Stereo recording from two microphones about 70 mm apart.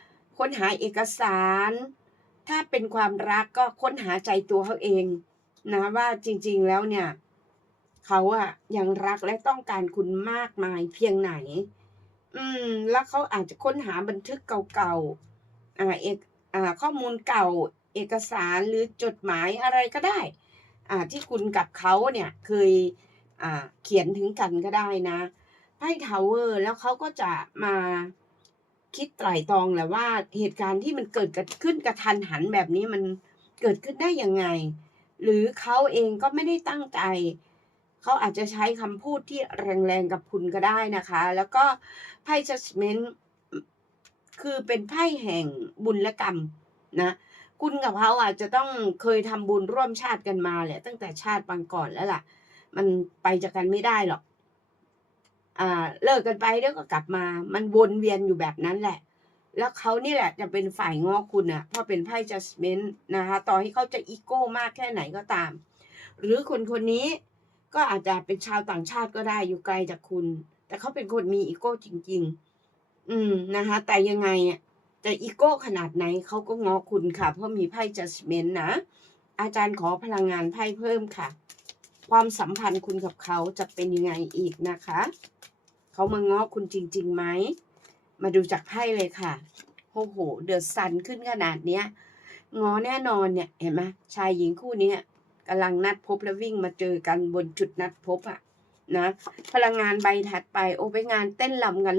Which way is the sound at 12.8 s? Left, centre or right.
Centre.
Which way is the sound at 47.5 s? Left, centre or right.
Right.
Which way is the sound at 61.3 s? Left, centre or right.
Right.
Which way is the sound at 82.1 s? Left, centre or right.
Right.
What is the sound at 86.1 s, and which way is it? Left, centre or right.
Speech, right.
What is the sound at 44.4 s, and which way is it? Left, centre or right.
Speech, right.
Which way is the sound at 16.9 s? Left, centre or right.
Right.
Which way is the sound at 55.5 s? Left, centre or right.
Right.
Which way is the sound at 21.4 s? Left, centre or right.
Right.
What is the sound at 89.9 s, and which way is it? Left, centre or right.
A woman's voice, right.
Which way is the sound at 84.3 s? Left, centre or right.
Right.